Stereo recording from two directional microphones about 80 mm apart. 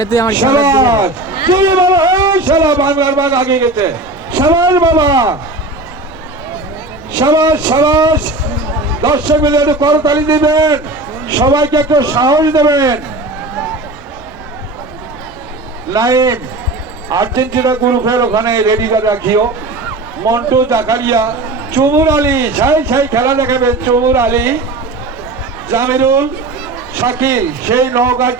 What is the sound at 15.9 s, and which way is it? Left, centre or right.
A man's voice, right.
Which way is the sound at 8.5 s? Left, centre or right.
Right.